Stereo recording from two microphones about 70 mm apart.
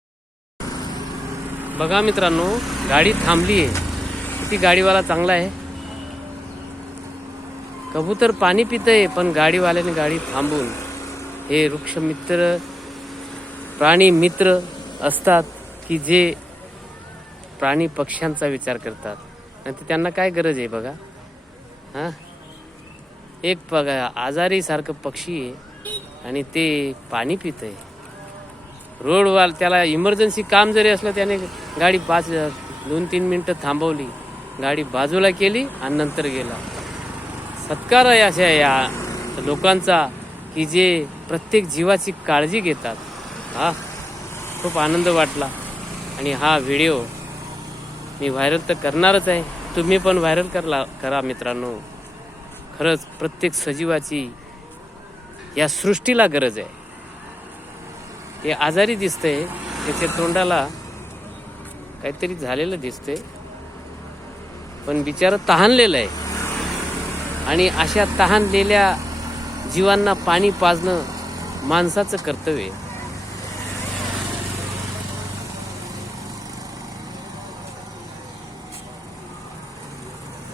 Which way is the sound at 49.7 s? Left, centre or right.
Centre.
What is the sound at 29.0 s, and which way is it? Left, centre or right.
Speech, centre.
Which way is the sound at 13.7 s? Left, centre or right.
Right.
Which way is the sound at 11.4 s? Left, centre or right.
Centre.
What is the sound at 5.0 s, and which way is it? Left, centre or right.
Speech, centre.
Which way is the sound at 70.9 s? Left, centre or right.
Right.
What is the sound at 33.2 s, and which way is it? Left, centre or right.
Speech, right.